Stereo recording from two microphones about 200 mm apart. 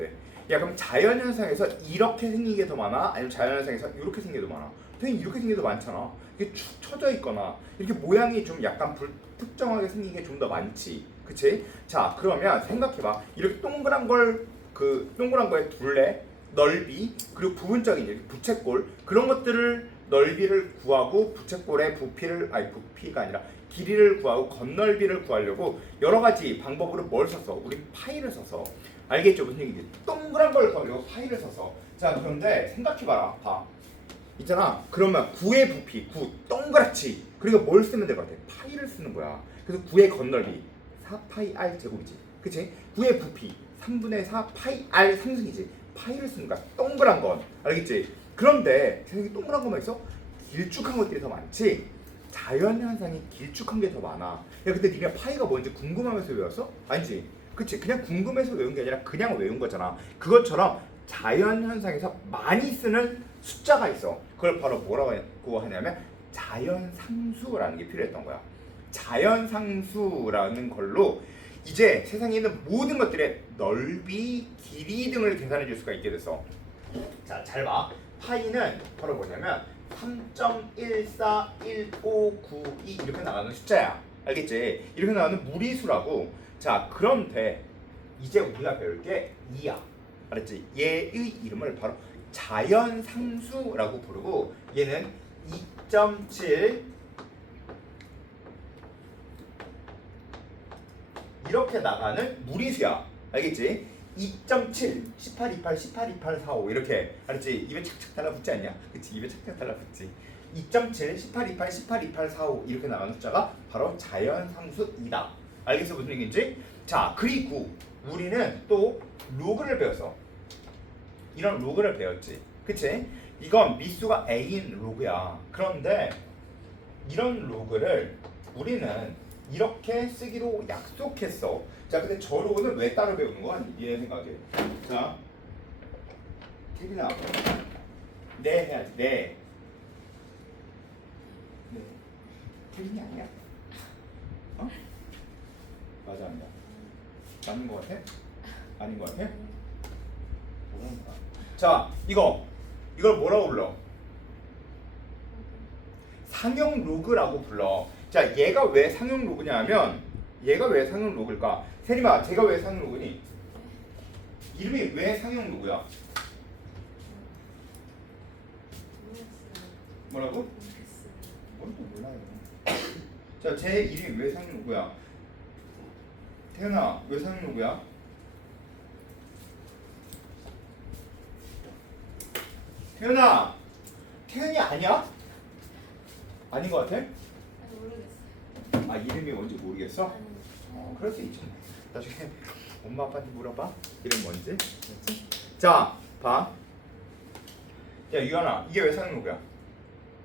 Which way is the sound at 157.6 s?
Centre (ahead or behind).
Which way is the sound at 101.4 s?
5° left (ahead or behind).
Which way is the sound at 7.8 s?
10° right (ahead or behind).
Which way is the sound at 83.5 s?
Centre (ahead or behind).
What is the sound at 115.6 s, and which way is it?
Speech, 10° left (ahead or behind).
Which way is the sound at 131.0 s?
10° left (ahead or behind).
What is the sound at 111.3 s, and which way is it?
Speech, 15° left (ahead or behind).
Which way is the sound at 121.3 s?
5° left (ahead or behind).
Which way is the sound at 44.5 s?
10° right (ahead or behind).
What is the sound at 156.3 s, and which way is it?
A woman's voice, 15° left (ahead or behind).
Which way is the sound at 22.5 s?
10° right (ahead or behind).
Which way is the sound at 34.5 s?
20° right (ahead or behind).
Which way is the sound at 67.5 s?
10° left (ahead or behind).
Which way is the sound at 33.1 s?
30° right (ahead or behind).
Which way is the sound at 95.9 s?
Centre (ahead or behind).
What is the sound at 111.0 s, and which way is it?
A man's voice, 5° left (ahead or behind).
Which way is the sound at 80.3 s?
Centre (ahead or behind).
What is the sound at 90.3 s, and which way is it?
A man's voice, centre (ahead or behind).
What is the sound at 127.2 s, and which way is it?
Speech, 5° left (ahead or behind).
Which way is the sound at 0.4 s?
10° right (ahead or behind).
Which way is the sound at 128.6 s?
5° left (ahead or behind).